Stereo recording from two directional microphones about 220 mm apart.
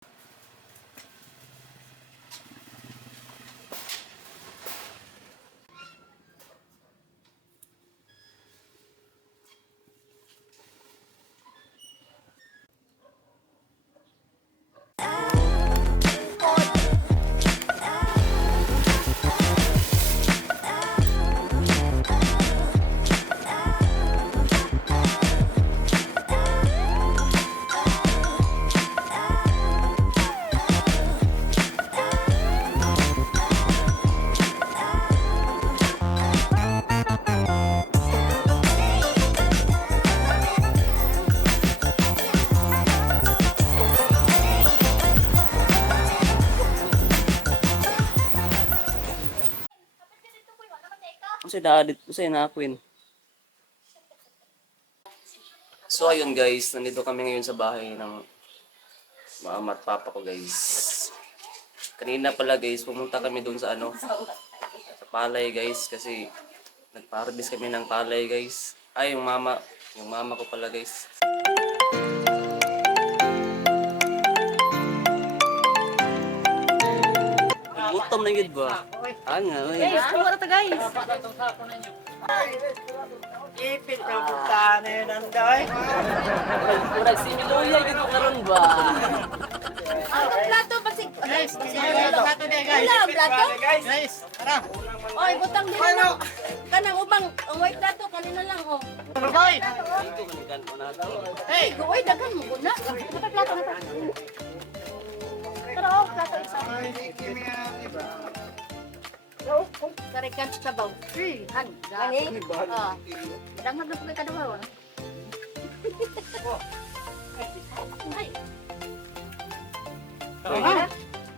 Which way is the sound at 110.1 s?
5° left (ahead or behind).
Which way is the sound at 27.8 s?
Centre (ahead or behind).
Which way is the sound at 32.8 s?
Centre (ahead or behind).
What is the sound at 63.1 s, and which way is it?
Speech, 5° left (ahead or behind).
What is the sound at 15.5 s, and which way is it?
Music, centre (ahead or behind).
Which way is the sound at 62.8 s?
20° left (ahead or behind).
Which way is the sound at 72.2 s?
Centre (ahead or behind).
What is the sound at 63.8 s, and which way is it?
Speech, 20° left (ahead or behind).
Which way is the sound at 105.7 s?
10° left (ahead or behind).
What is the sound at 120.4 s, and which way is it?
Speech, 5° left (ahead or behind).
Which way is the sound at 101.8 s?
25° left (ahead or behind).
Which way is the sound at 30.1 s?
Centre (ahead or behind).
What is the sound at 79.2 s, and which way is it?
Speech, 15° left (ahead or behind).